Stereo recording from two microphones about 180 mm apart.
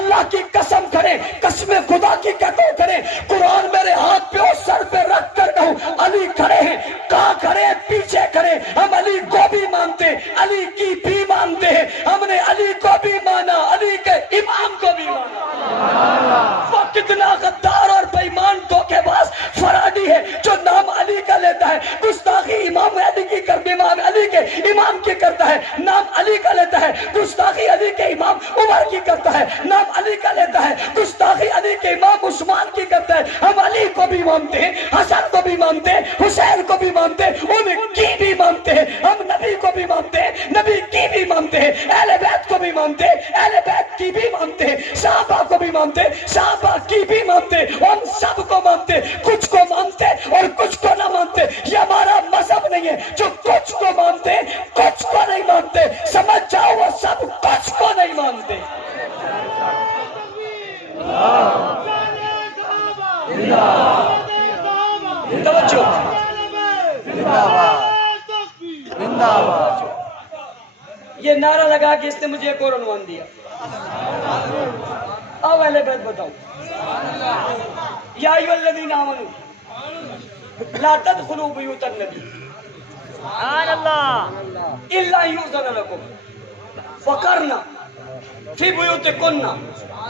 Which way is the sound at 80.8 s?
35° left (ahead or behind).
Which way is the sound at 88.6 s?
30° left (ahead or behind).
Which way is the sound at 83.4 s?
Centre (ahead or behind).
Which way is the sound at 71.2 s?
35° left (ahead or behind).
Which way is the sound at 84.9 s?
35° left (ahead or behind).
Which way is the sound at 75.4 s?
35° left (ahead or behind).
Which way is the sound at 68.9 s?
Centre (ahead or behind).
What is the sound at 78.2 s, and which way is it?
A man's voice, 35° left (ahead or behind).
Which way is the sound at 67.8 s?
35° right (ahead or behind).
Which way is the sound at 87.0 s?
35° left (ahead or behind).